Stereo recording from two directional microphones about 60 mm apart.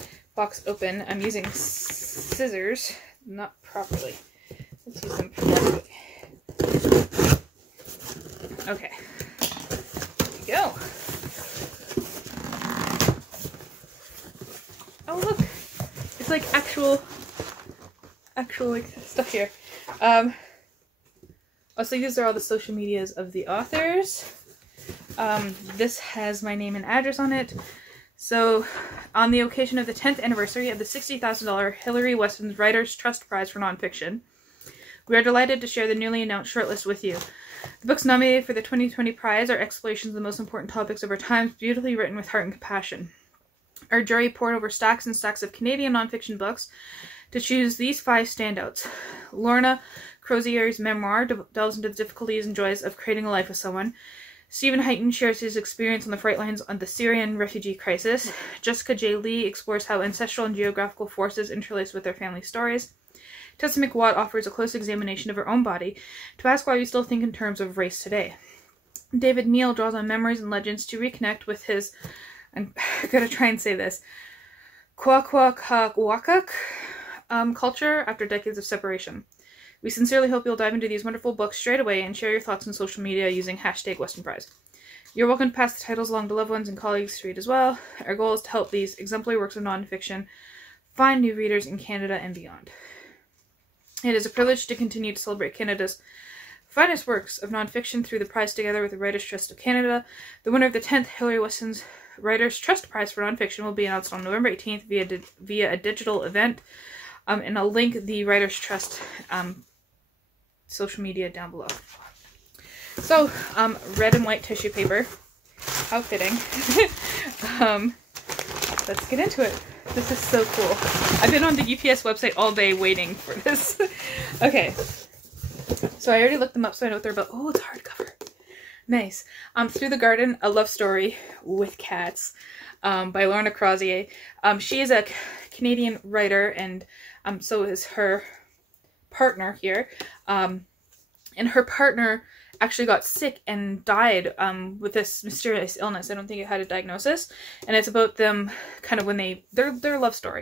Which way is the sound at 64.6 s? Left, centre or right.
Centre.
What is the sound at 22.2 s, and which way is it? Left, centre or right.
Speech, centre.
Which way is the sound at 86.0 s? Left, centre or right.
Centre.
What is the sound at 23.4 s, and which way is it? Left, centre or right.
Speech, centre.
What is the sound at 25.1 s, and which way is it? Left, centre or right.
Speech, centre.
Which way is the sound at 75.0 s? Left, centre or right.
Left.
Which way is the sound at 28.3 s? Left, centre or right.
Left.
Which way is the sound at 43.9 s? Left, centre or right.
Centre.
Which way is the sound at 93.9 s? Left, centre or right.
Left.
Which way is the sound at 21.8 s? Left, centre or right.
Centre.